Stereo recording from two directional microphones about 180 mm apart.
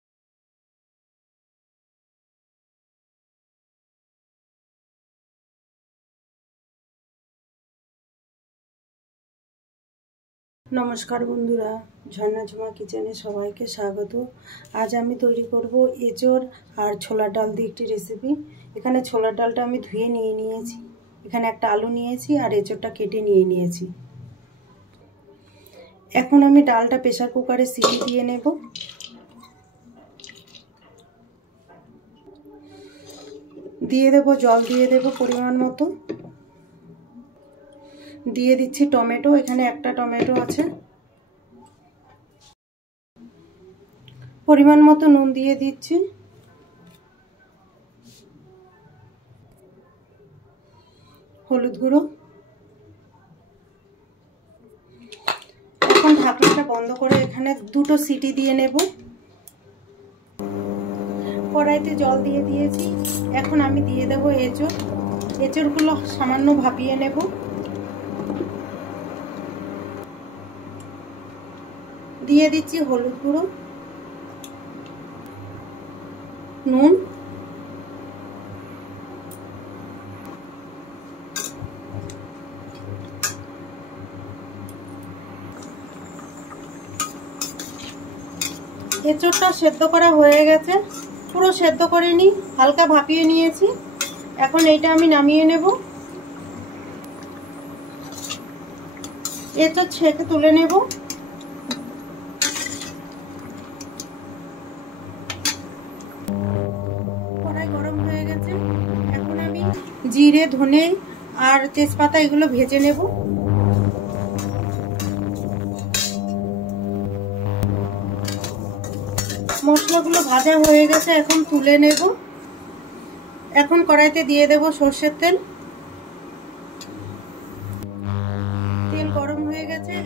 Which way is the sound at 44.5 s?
45° right (ahead or behind).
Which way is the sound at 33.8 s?
50° right (ahead or behind).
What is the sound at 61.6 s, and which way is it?
Speech, 45° right (ahead or behind).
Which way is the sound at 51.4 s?
50° right (ahead or behind).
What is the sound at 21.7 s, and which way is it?
Speech, 50° right (ahead or behind).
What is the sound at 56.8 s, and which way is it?
Speech, 45° right (ahead or behind).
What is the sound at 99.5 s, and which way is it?
Speech, 35° right (ahead or behind).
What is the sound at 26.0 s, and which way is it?
Speech, 50° right (ahead or behind).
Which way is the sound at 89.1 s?
35° right (ahead or behind).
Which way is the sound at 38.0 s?
55° right (ahead or behind).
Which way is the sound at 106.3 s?
5° left (ahead or behind).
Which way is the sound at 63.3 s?
50° right (ahead or behind).